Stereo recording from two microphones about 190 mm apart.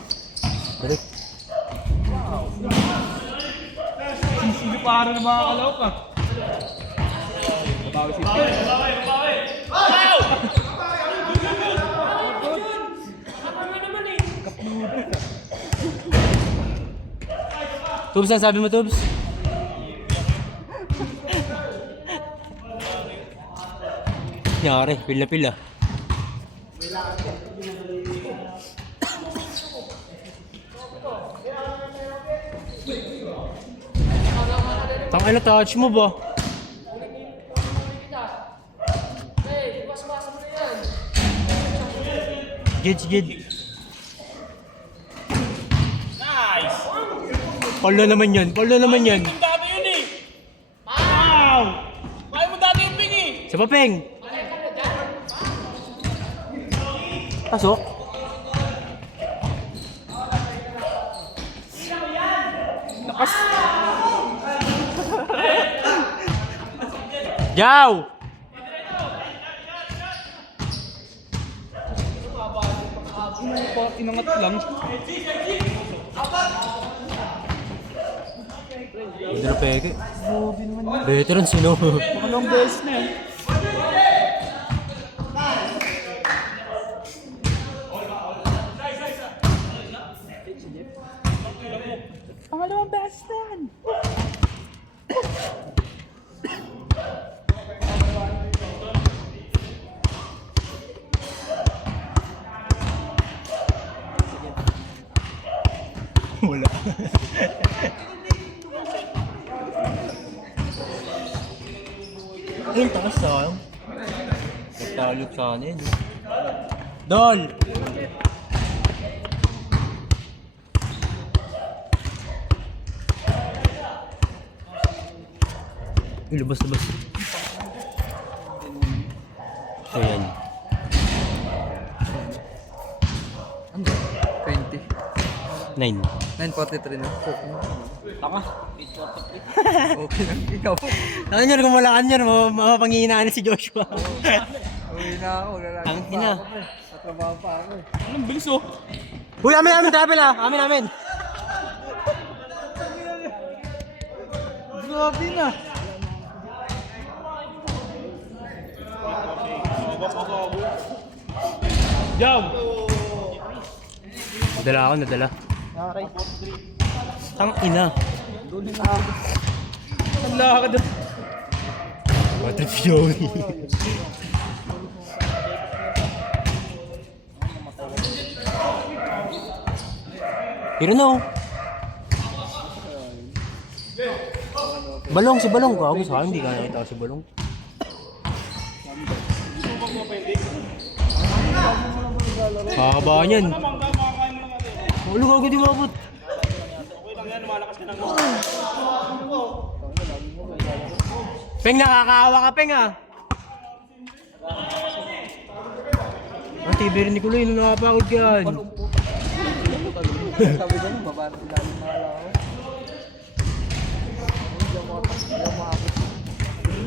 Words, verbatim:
Balik. Hindi para na makakalaw ka. Babawi si Babawi, babawi, babawi! Wow! Tubs, ang sabi mo, Tubs? Nyari, pila-pila. Tangay na touch mo ba? Jid, jid. Nice! Paul na naman yan, Paul na naman yan. Yung dati yun eh. Wow! Kaya mo dati yung ping eh. Sa papeng. Pasok. Lakas. Jaw! Inangat lang. Hindi na peke. Veteran sino? Makalong beses na yan. Pangalawang beses na yan. Wala. Ayun, takas sayang. Nagtalot sana yun. Dol! Ilabas-labas. Ayan. Ano? twenty. nine. nine forty-three na. Taka. eight forty-three. Okay lang. Ikaw po. Ano nyo, kung wala ka nyo, mapapanghihinaan si Joshua. Uwi na ako. Ang hina. Natrabaho pa ako eh. Anong bilis oh? Uy, amin, amin, travel ah. Amin, amin. Grabe na. Jaw! Nadala ako, nadala. Okay. Ang ina. Doon na ako. Ang lakad. What if Joey? Pero no. Balong, si Balong ko. Ako sa akin, hindi ka nakita si Balong. Kakabaan yan. Ulo ka ako di mabot. Okay lang yan, malakas ka ng Peng, nakakaawa ka, Peng ah. Ang T V rin ni Kuloy, nung nakapagod ka yan. Sabi ko nung baba ng ilalim na alaw. Hindi ako makapagod.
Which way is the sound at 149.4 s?
20° right (ahead or behind).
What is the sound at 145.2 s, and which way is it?
Speech, 10° right (ahead or behind).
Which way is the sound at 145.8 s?
35° left (ahead or behind).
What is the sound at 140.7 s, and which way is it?
A man's voice, 55° left (ahead or behind).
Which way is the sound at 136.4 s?
10° right (ahead or behind).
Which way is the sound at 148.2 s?
30° left (ahead or behind).